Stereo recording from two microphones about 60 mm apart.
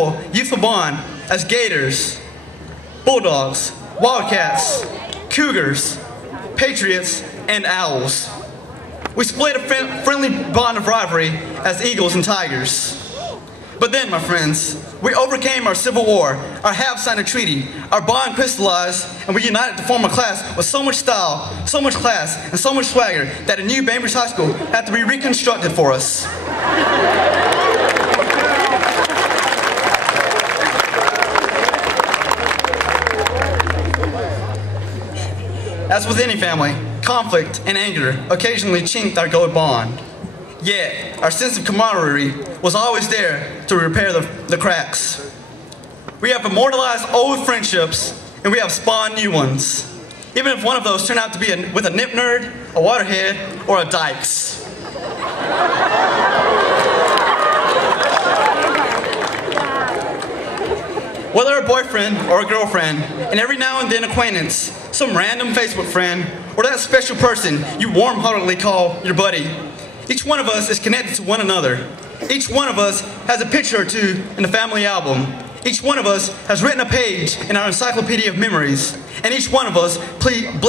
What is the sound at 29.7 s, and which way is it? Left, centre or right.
Applause, right.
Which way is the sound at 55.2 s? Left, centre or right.
Right.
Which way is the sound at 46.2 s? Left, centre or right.
Left.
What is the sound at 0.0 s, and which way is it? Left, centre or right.
A man's voice, centre.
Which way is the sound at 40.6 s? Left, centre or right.
Centre.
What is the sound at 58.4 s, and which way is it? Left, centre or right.
Run, right.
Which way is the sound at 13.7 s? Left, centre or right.
Centre.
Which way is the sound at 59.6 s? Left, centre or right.
Right.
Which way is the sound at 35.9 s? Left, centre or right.
Centre.